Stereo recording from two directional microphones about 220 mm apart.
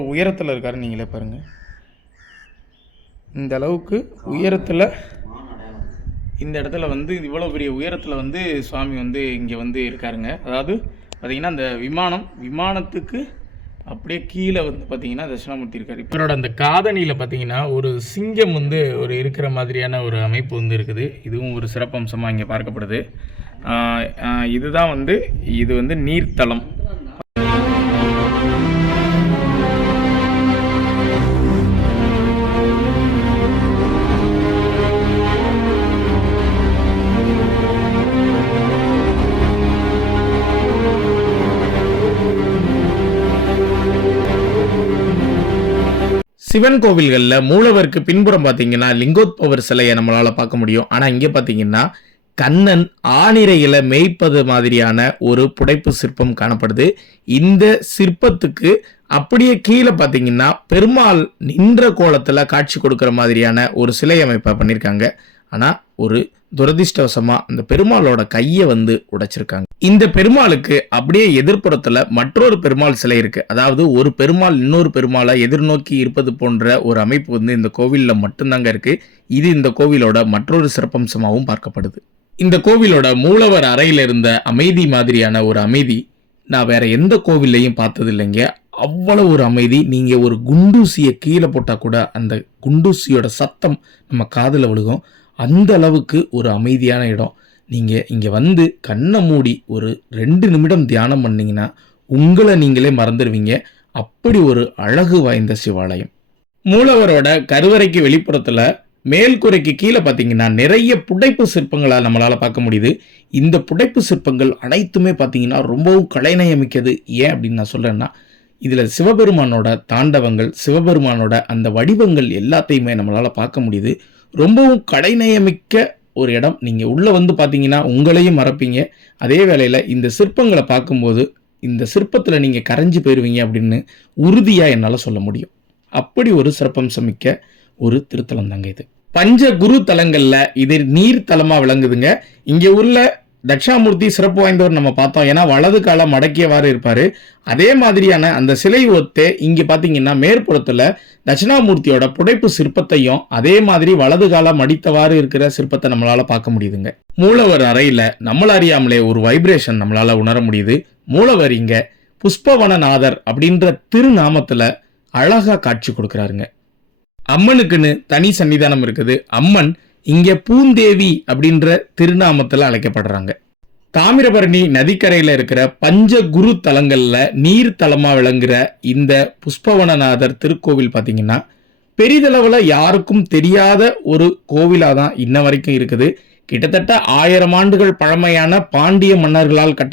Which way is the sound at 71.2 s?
45° left (ahead or behind).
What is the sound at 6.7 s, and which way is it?
A man's voice, centre (ahead or behind).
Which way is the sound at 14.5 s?
Centre (ahead or behind).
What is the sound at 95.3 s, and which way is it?
Speech, 50° left (ahead or behind).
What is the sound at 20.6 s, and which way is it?
A man's voice, 5° right (ahead or behind).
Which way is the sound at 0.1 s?
Centre (ahead or behind).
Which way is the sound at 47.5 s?
45° left (ahead or behind).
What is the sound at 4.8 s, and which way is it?
Speech, 10° left (ahead or behind).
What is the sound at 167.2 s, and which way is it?
A man's voice, 50° left (ahead or behind).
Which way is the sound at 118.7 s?
45° left (ahead or behind).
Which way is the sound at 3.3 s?
10° left (ahead or behind).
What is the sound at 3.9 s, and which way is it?
A man's voice, 5° right (ahead or behind).